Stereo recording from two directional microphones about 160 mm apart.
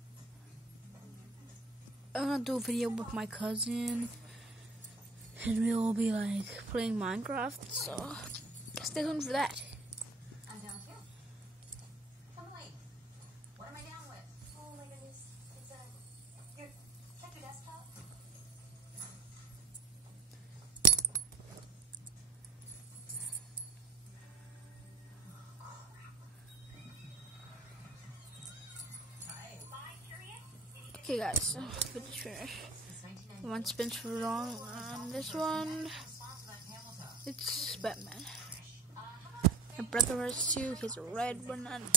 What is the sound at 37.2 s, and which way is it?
Speech, centre (ahead or behind).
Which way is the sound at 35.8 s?
Centre (ahead or behind).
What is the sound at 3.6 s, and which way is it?
Mantra, 5° right (ahead or behind).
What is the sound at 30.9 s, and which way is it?
Speech, 5° left (ahead or behind).